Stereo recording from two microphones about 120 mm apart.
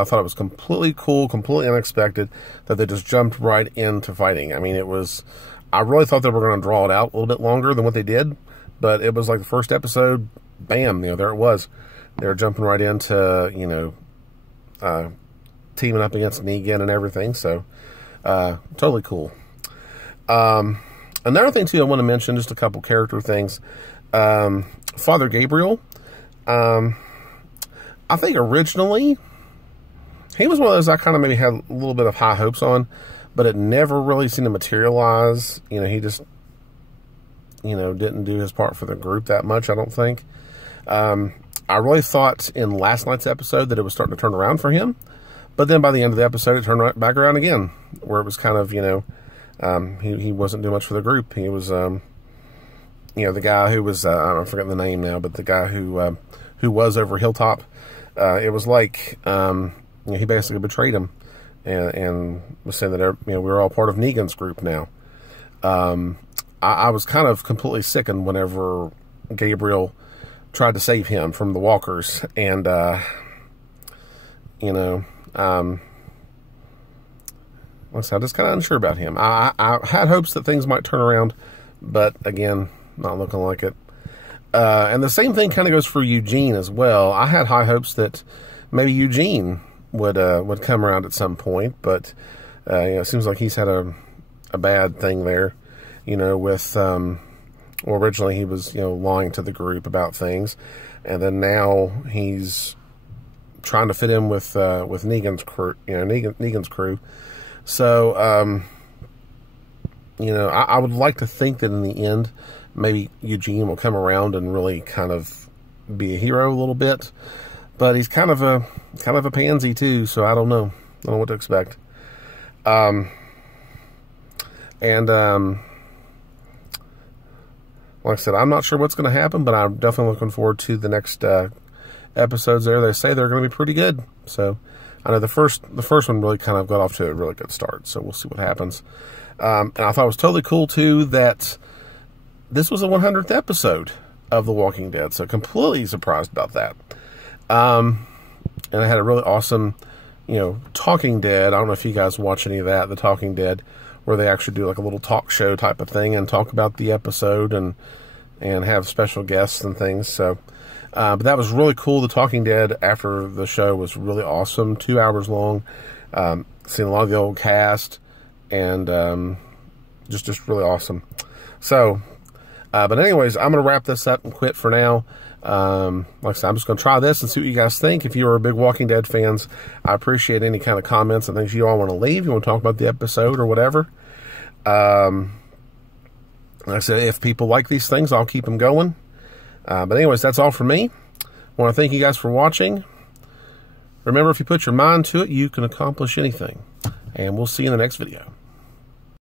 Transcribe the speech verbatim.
I thought it was completely cool, completely unexpected that they just jumped right into fighting. I mean, it was, I really thought they were going to draw it out a little bit longer than what they did, but it was like the first episode, bam, you know, there it was. They were jumping right into, you know, uh, teaming up against Negan and everything, so uh, totally cool. Um, another thing, too, I want to mention, just a couple character things. Um, Father Gabriel, um, I think originally, he was one of those I kind of maybe had a little bit of high hopes on, but it never really seemed to materialize. You know, he just, you know, didn't do his part for the group that much, I don't think. Um, I really thought in last night's episode that it was starting to turn around for him, but then by the end of the episode, it turned right back around again, where it was kind of, you know, um, he, he wasn't doing much for the group. He was, um, you know, the guy who was, uh, I'm forgetting the name now, but the guy who, uh, who was over Hilltop, uh, it was like, um, you know, he basically betrayed him and, and was saying that, you know, we were all part of Negan's group now. Um, I, I was kind of completely sickened whenever Gabriel tried to save him from the walkers. And, uh, you know, um, like I said, I'm just kind of unsure about him. I, I had hopes that things might turn around, but again, not looking like it. Uh, and the same thing kind of goes for Eugene as well. I had high hopes that maybe Eugene would uh, would come around at some point, but uh, you know, it seems like he's had a a bad thing there. You know, with um, well, originally he was you know lying to the group about things, and then now he's trying to fit in with uh, with Negan's crew. You know, Negan, Negan's crew. So um, you know, I, I would like to think that in the end, maybe Eugene will come around and really kind of be a hero a little bit. But he's kind of a kind of a pansy too, so I don't know. I don't know what to expect. Um, and um, like I said, I'm not sure what's going to happen, but I'm definitely looking forward to the next uh, episodes. There, they say they're going to be pretty good. So I know the first the first one really kind of got off to a really good start. So we'll see what happens. Um, and I thought it was totally cool too that this was the one hundredth episode of The Walking Dead. So completely surprised about that. Um, and I had a really awesome, you know, Talking Dead. I don't know if you guys watch any of that, The Talking Dead, where they actually do like a little talk show type of thing and talk about the episode and, and have special guests and things. So, uh, but that was really cool. The Talking Dead after the show was really awesome. Two hours long. Um, seen a lot of the old cast and, um, just, just really awesome. So, uh, but anyways, I'm going to wrap this up and quit for now. Um, like I said, I'm just going to try this and see what you guys think. If you are big Walking Dead fans, I appreciate any kind of comments and things you all want to leave. You want to talk about the episode or whatever. Um, like I said, if people like these things, I'll keep them going. Uh, but anyways, that's all for me. I want to thank you guys for watching. Remember, if you put your mind to it, you can accomplish anything. And we'll see you in the next video.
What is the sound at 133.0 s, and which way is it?
Speech, 30° left (ahead or behind).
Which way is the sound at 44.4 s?
30° left (ahead or behind).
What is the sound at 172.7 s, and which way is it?
Speech, 25° left (ahead or behind).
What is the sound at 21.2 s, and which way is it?
Speech, 25° left (ahead or behind).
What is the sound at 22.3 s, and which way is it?
Speech, 25° left (ahead or behind).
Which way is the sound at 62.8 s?
25° left (ahead or behind).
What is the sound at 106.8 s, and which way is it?
Speech, 25° left (ahead or behind).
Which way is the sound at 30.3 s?
30° left (ahead or behind).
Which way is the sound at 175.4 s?
30° left (ahead or behind).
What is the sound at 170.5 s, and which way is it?
Speech, 25° left (ahead or behind).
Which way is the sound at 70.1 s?
30° left (ahead or behind).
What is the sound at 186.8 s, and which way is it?
Speech, 25° left (ahead or behind).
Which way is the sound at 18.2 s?
25° left (ahead or behind).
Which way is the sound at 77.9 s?
30° left (ahead or behind).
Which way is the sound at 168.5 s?
30° left (ahead or behind).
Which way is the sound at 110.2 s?
20° left (ahead or behind).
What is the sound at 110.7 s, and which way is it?
Speech, 25° left (ahead or behind).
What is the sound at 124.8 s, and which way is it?
Speech, 30° left (ahead or behind).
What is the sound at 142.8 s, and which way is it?
Speech, 30° left (ahead or behind).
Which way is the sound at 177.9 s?
30° left (ahead or behind).